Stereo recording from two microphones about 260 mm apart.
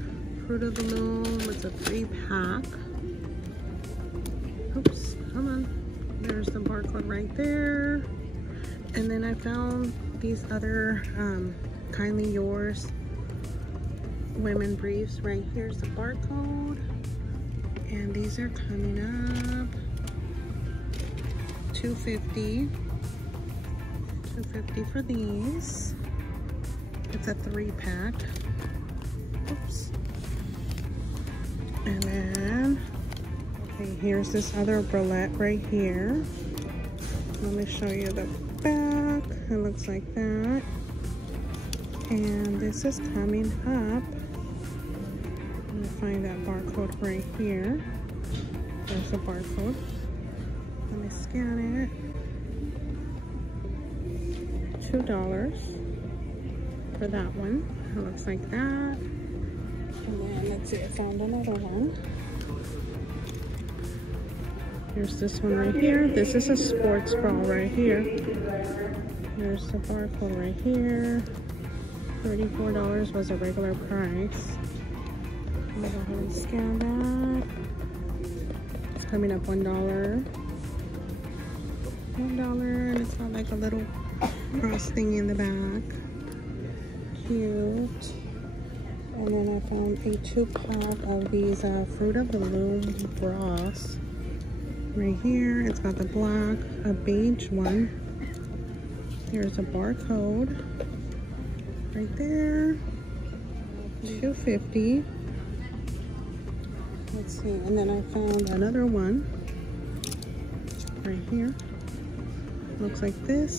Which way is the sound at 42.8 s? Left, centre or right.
Centre.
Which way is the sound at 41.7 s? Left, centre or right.
Centre.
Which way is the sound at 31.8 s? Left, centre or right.
Centre.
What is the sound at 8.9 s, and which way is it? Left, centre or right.
Speech, centre.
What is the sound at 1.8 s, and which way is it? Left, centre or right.
Speech, centre.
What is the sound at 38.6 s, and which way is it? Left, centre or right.
Music, centre.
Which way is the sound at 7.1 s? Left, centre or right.
Centre.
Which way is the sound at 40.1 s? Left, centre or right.
Right.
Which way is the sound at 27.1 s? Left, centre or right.
Centre.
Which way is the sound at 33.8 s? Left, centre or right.
Centre.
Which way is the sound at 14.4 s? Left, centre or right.
Centre.